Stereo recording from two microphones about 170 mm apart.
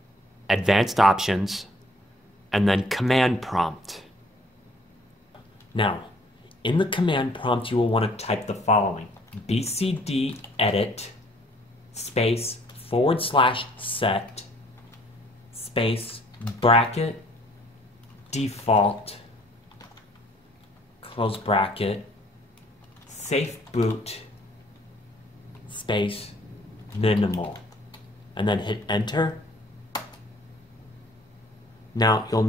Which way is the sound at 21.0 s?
30° left (ahead or behind).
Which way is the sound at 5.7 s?
30° left (ahead or behind).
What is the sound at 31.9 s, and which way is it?
Speech, 25° left (ahead or behind).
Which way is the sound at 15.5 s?
35° left (ahead or behind).